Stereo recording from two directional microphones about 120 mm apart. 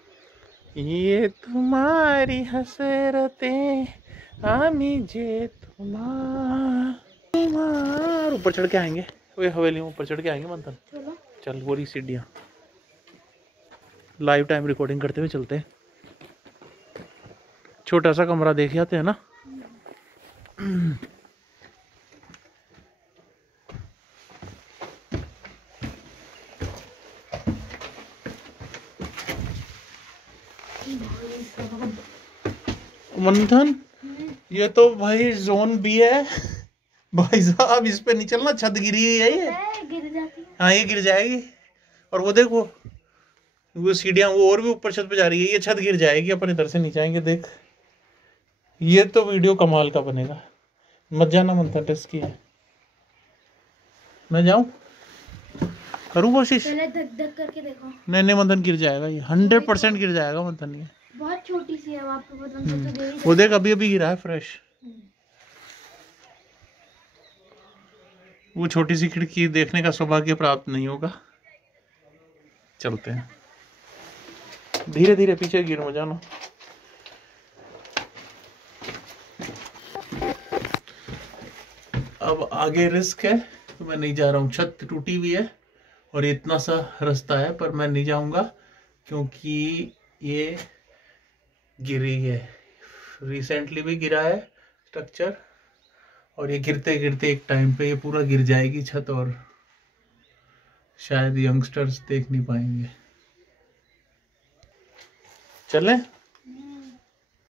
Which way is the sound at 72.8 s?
5° left (ahead or behind).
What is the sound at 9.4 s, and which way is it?
Speech, 5° left (ahead or behind).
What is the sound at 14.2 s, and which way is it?
Speech, 5° right (ahead or behind).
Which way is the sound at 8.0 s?
30° left (ahead or behind).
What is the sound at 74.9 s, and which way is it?
Speech, 10° left (ahead or behind).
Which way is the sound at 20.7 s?
25° left (ahead or behind).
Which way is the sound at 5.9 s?
10° right (ahead or behind).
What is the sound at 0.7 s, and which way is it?
Speech, centre (ahead or behind).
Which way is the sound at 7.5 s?
15° left (ahead or behind).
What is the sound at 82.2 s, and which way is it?
Speech, 10° right (ahead or behind).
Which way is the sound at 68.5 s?
5° left (ahead or behind).